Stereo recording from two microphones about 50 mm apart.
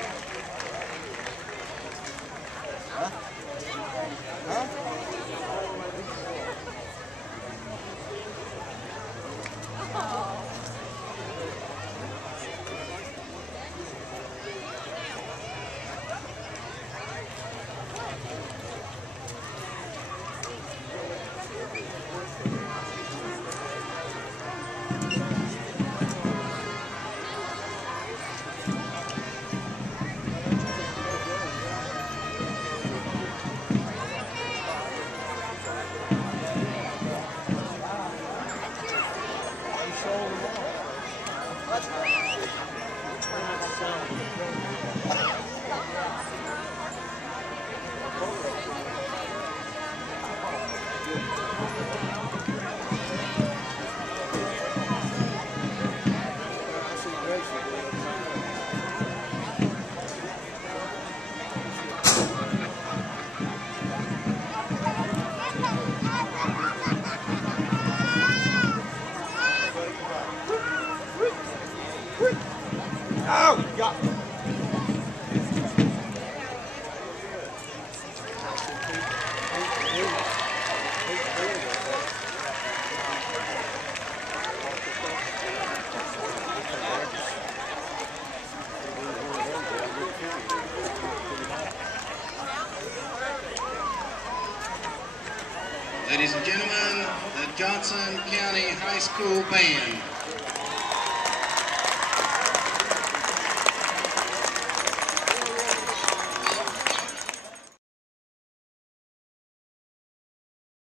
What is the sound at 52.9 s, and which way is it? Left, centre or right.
Run, centre.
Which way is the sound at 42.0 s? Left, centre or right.
Centre.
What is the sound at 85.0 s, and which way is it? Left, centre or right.
Run, left.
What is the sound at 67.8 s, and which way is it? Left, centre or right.
Music, centre.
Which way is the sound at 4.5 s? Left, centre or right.
Centre.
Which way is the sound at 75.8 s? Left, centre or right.
Centre.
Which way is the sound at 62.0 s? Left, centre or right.
Left.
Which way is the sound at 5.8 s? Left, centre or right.
Left.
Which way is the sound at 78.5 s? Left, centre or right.
Centre.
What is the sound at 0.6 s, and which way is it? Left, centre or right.
Run, centre.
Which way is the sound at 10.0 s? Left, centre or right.
Centre.